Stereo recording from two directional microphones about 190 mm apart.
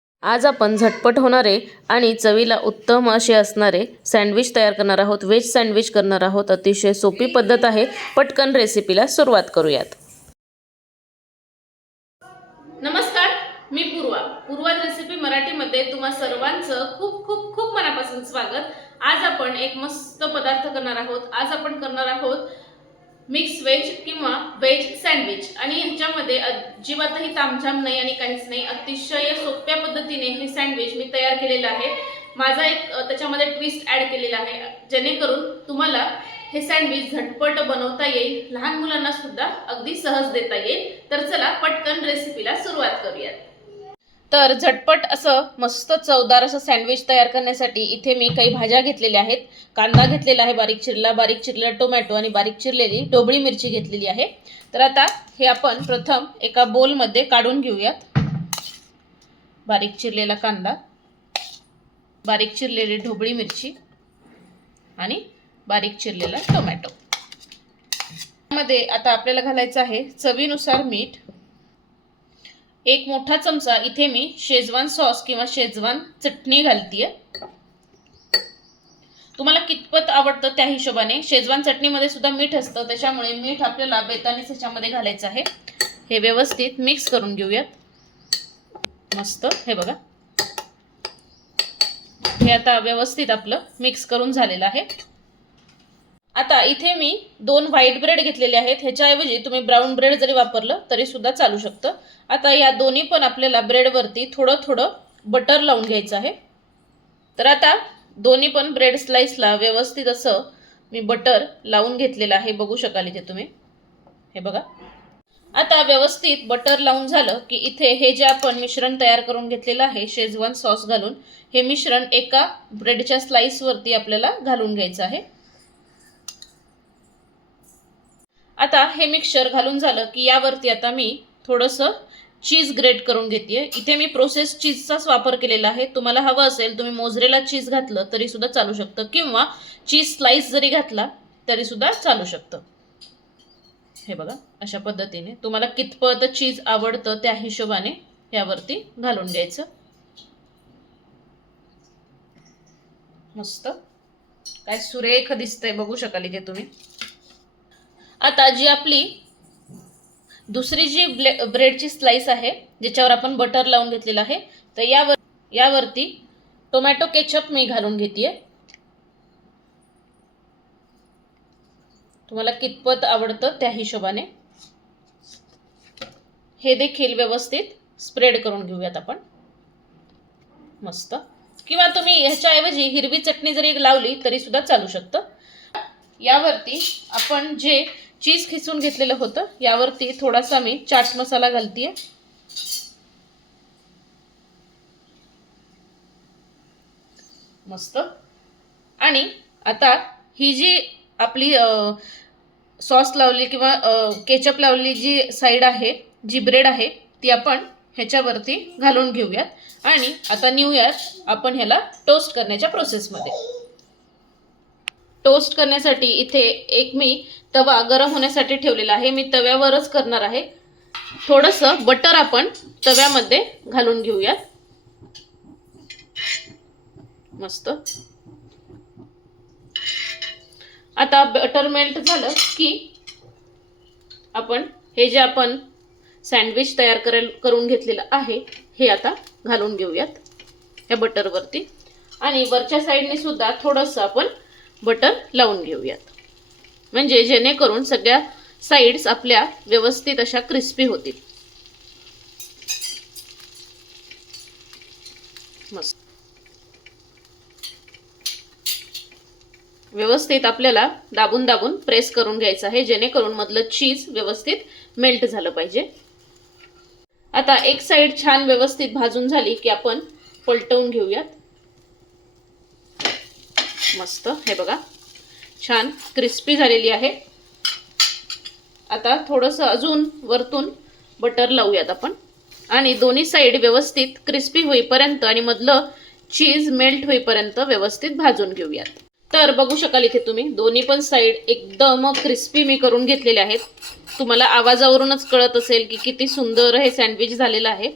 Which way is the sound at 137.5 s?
30° right (ahead or behind).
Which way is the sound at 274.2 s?
10° right (ahead or behind).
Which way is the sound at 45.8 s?
15° right (ahead or behind).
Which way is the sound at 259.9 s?
5° right (ahead or behind).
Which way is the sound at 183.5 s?
30° right (ahead or behind).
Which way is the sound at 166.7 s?
20° right (ahead or behind).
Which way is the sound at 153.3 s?
40° right (ahead or behind).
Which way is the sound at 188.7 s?
20° right (ahead or behind).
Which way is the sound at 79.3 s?
35° right (ahead or behind).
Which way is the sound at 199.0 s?
40° right (ahead or behind).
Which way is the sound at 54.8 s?
15° right (ahead or behind).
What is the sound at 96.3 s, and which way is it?
A woman's voice, 25° right (ahead or behind).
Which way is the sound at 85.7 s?
45° right (ahead or behind).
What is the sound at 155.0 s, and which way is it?
A woman's voice, 10° right (ahead or behind).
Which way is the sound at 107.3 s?
45° right (ahead or behind).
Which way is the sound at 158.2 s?
20° right (ahead or behind).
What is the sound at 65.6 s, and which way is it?
Speech, 45° right (ahead or behind).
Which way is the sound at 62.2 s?
40° right (ahead or behind).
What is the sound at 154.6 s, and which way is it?
Speech, 25° right (ahead or behind).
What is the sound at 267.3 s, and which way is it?
A woman's voice, 10° right (ahead or behind).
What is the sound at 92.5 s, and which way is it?
Speech, 40° right (ahead or behind).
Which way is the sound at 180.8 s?
35° right (ahead or behind).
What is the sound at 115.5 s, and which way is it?
A woman's voice, 30° right (ahead or behind).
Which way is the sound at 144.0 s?
30° right (ahead or behind).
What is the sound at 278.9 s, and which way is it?
A woman's voice, 5° right (ahead or behind).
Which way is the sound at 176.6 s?
35° right (ahead or behind).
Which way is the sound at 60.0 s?
35° right (ahead or behind).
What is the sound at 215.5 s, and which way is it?
A woman's voice, 15° left (ahead or behind).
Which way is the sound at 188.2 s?
35° right (ahead or behind).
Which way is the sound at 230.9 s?
5° right (ahead or behind).